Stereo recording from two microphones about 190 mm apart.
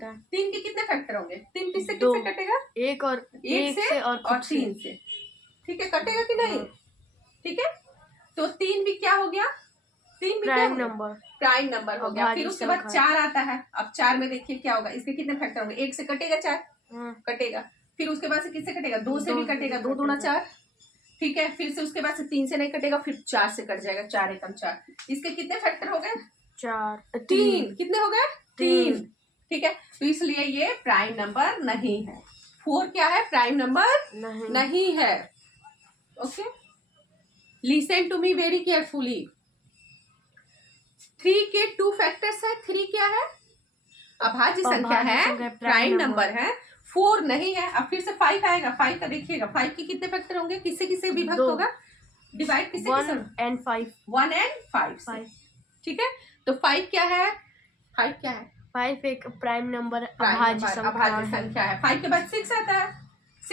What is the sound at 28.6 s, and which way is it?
A woman's voice, 10° right (ahead or behind).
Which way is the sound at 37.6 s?
Centre (ahead or behind).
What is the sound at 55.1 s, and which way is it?
A woman's voice, 5° right (ahead or behind).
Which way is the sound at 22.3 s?
5° right (ahead or behind).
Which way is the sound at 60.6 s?
15° right (ahead or behind).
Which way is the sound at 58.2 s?
20° right (ahead or behind).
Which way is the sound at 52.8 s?
Centre (ahead or behind).